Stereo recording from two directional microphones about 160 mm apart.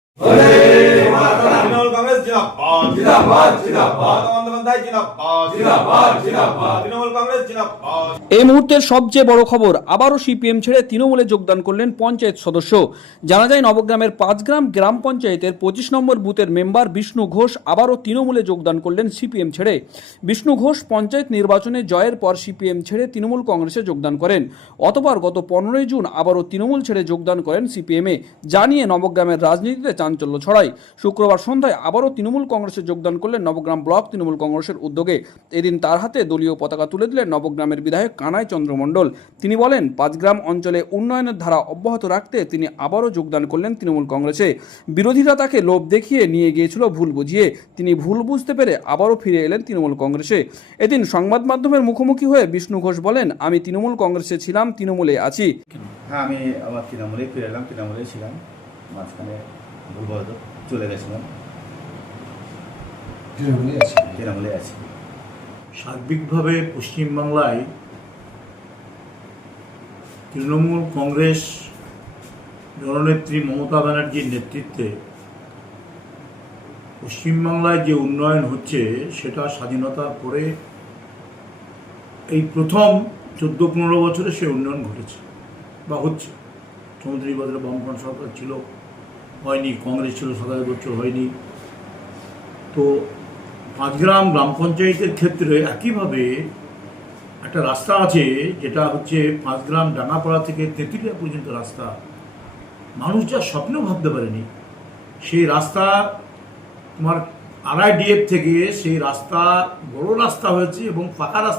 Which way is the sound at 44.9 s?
30° left (ahead or behind).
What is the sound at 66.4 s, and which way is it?
A man's voice, 10° right (ahead or behind).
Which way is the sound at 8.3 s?
35° left (ahead or behind).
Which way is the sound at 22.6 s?
30° left (ahead or behind).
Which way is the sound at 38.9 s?
35° left (ahead or behind).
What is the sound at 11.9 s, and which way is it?
A man's voice, 40° left (ahead or behind).